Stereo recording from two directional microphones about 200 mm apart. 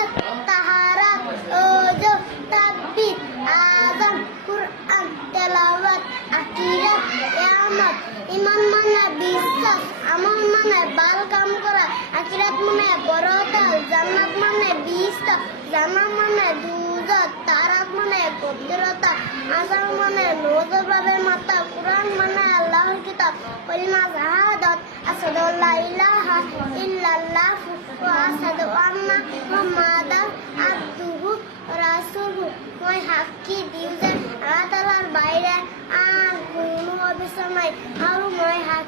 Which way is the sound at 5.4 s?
20° right (ahead or behind).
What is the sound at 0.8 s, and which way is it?
Child singing, 20° right (ahead or behind).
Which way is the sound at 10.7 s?
20° right (ahead or behind).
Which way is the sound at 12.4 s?
20° right (ahead or behind).